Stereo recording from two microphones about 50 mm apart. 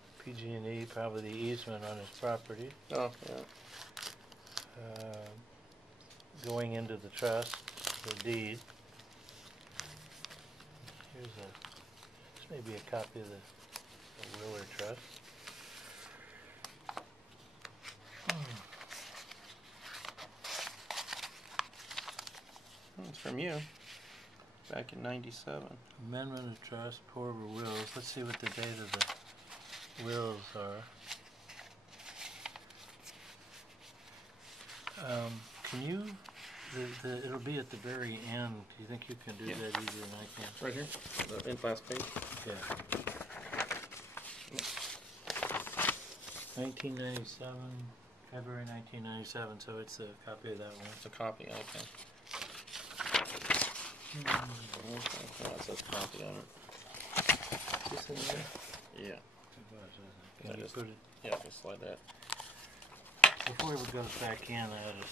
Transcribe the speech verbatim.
P G and E, probably the easement on his property. Oh, yeah. Uh, going into the trust, the deed. Here's a, this may be a copy of the, the will or trust. Hmm. It's from you, back in ninety-seven. Amendment of trust, pour over wills. Let's see what the date of the wills are. Um, can you, the, the, it'll be at the very end. Do you think you can do yeah. that easier than I can? Right here, the in last page. Yeah. nineteen ninety-seven, February nineteen ninety-seven, so it's a copy of that one. It's a copy, okay. Mm. Okay, well, it says copy on it. Is this in there? Yeah. Can you put it? Yeah, just slide that. Before we go back in, I just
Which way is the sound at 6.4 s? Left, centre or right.
Centre.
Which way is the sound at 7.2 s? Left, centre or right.
Centre.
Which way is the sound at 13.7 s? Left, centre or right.
Centre.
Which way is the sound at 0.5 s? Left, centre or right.
Centre.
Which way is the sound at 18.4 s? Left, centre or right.
Centre.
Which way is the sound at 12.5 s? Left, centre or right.
Right.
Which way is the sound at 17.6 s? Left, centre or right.
Centre.